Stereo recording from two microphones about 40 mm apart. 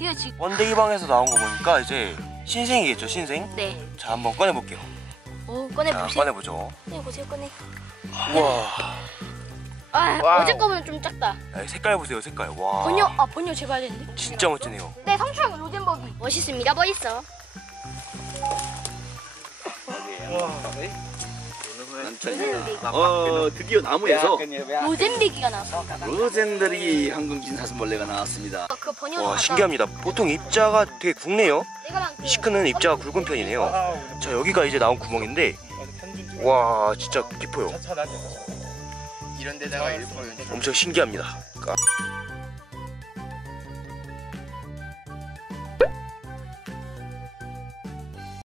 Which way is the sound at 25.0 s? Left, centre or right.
Right.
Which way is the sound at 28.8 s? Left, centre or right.
Right.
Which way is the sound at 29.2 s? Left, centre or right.
Centre.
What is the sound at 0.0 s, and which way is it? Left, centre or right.
Speech, right.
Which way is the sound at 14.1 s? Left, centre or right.
Centre.